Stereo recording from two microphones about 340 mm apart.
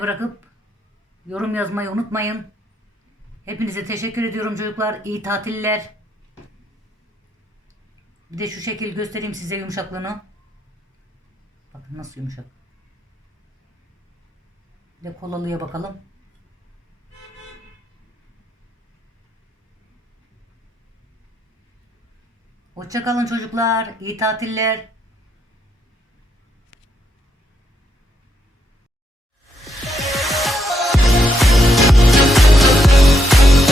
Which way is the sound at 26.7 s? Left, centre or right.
Left.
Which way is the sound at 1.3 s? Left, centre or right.
Centre.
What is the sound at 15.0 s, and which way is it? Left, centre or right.
Speech, centre.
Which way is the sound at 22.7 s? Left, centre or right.
Centre.